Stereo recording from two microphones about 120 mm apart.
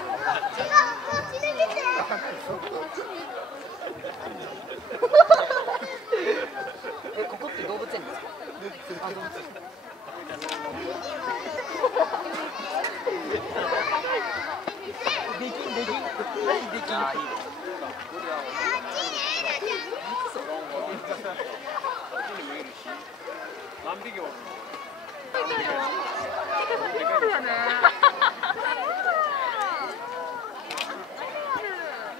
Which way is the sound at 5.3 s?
5° right (ahead or behind).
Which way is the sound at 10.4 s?
5° right (ahead or behind).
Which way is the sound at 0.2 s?
5° right (ahead or behind).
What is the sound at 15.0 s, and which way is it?
Children playing, 5° right (ahead or behind).